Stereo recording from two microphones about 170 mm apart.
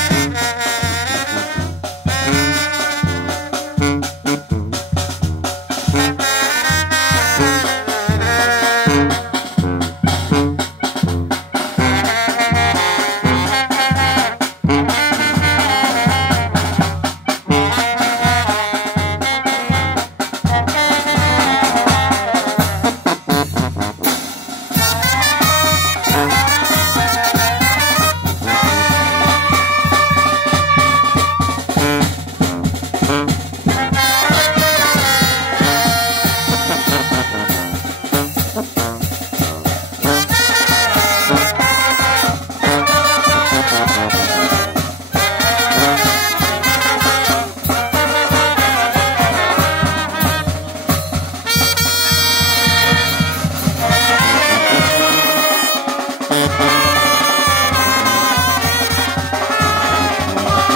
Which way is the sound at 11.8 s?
70° left (ahead or behind).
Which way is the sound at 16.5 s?
5° left (ahead or behind).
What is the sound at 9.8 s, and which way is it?
Music, 30° left (ahead or behind).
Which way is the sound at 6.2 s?
90° left.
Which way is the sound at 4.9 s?
40° left (ahead or behind).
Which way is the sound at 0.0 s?
90° left.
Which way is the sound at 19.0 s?
35° left (ahead or behind).